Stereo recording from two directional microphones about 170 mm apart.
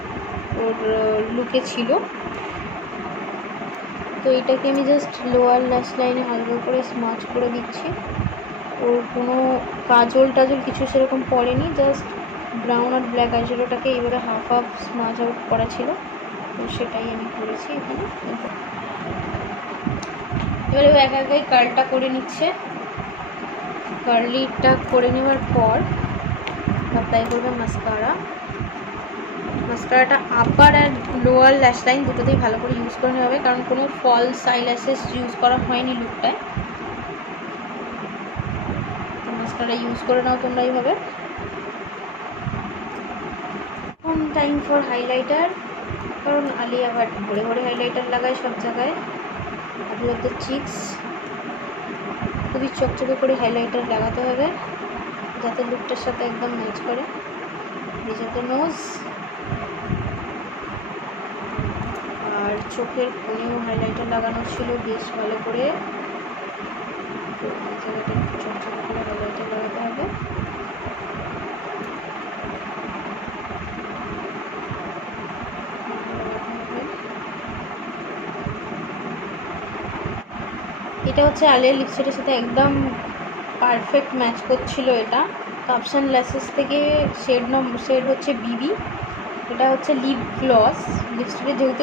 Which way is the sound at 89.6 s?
45° left (ahead or behind).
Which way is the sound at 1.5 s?
50° left (ahead or behind).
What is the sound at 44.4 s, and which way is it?
Speech, 55° left (ahead or behind).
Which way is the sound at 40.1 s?
60° left (ahead or behind).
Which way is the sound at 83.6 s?
50° left (ahead or behind).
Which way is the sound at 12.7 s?
45° left (ahead or behind).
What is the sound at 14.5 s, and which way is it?
Speech, 45° left (ahead or behind).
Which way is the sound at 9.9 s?
50° left (ahead or behind).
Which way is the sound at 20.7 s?
60° left (ahead or behind).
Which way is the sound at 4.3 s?
50° left (ahead or behind).